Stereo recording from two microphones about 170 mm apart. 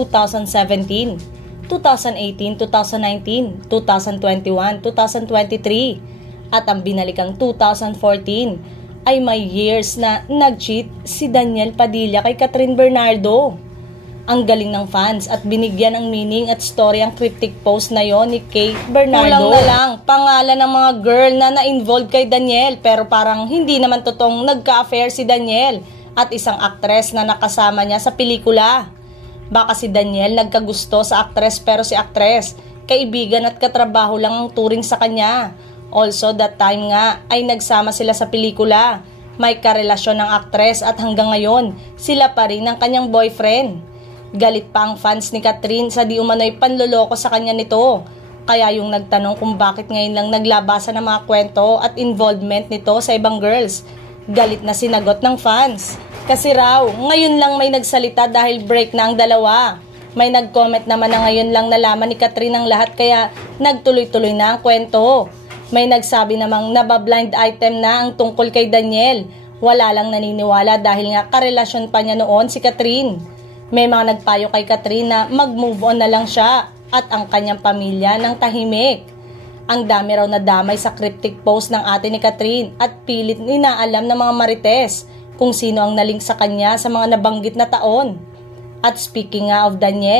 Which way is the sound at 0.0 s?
35° left (ahead or behind).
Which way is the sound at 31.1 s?
35° left (ahead or behind).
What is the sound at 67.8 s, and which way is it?
A woman's voice, 35° left (ahead or behind).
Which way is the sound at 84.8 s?
65° left (ahead or behind).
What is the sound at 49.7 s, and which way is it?
A woman's voice, 5° left (ahead or behind).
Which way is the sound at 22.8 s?
40° left (ahead or behind).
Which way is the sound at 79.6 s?
35° left (ahead or behind).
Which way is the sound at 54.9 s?
30° left (ahead or behind).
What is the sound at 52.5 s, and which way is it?
A woman's voice, centre (ahead or behind).